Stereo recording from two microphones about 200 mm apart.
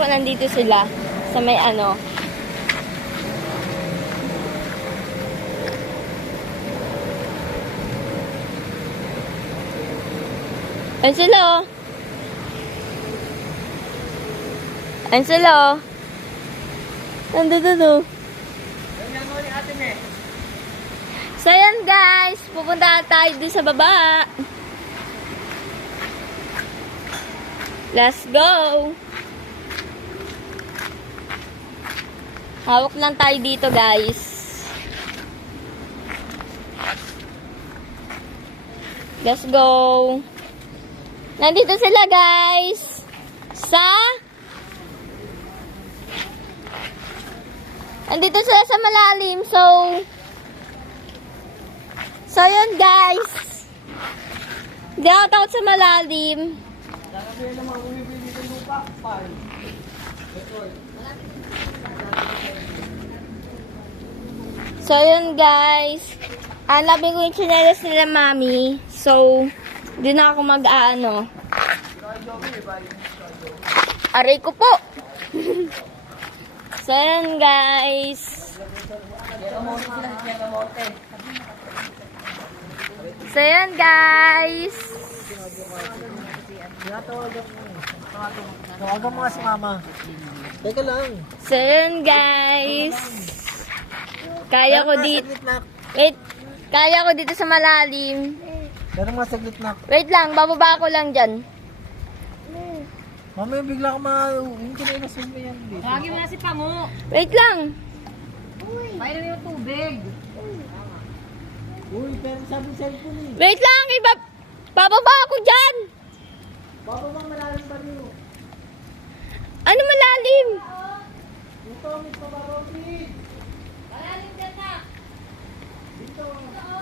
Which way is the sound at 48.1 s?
20° right (ahead or behind).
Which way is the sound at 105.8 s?
40° right (ahead or behind).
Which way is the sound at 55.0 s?
25° right (ahead or behind).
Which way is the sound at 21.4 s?
25° right (ahead or behind).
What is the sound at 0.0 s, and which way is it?
A woman's voice, 35° right (ahead or behind).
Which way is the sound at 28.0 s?
30° right (ahead or behind).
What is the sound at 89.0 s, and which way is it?
Speech, 20° left (ahead or behind).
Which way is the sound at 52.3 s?
20° right (ahead or behind).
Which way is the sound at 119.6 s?
35° right (ahead or behind).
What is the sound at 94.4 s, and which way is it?
Speech, 35° right (ahead or behind).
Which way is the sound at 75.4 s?
20° right (ahead or behind).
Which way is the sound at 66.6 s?
15° right (ahead or behind).